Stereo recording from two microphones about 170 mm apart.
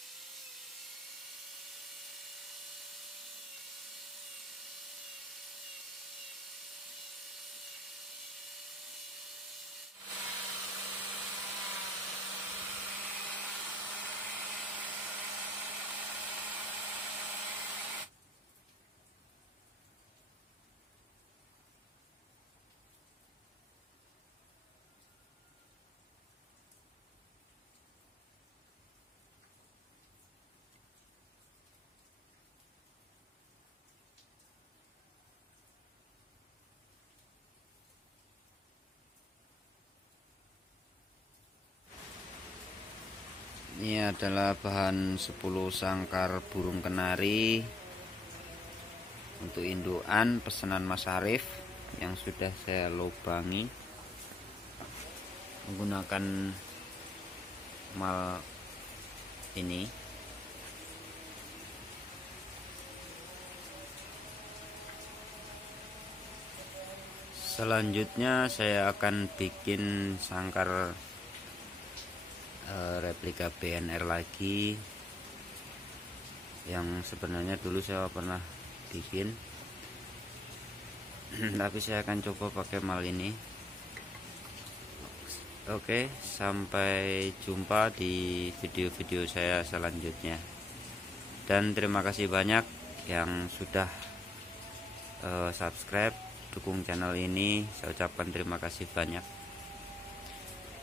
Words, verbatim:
Ini adalah bahan sepuluh sangkar burung kenari untuk indukan pesanan Mas Arif yang sudah saya lubangi menggunakan mal ini. Selanjutnya saya akan bikin sangkar replika B N R lagi, yang sebenarnya dulu saya pernah bikin tapi saya akan coba pakai mal ini. Oke, sampai jumpa di video-video saya selanjutnya, dan terima kasih banyak yang sudah uh, subscribe, dukung channel ini. Saya ucapkan terima kasih banyak.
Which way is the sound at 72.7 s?
15° left (ahead or behind).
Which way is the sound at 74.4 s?
15° right (ahead or behind).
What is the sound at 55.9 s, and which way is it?
Speech, centre (ahead or behind).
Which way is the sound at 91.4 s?
Centre (ahead or behind).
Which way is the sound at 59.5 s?
Centre (ahead or behind).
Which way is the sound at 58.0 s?
10° left (ahead or behind).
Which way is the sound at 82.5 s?
5° left (ahead or behind).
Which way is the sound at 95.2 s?
10° right (ahead or behind).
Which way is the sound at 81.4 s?
15° right (ahead or behind).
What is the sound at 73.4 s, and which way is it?
Speech, centre (ahead or behind).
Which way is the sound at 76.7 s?
10° right (ahead or behind).